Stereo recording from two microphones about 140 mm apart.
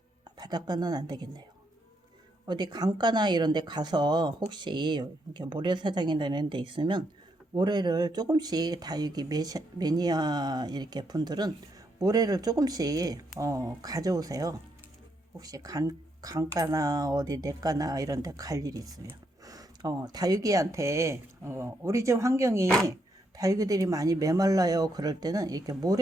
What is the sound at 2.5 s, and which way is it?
Speech, 30° right (ahead or behind).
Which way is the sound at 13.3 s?
25° right (ahead or behind).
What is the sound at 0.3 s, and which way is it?
A woman's voice, 30° right (ahead or behind).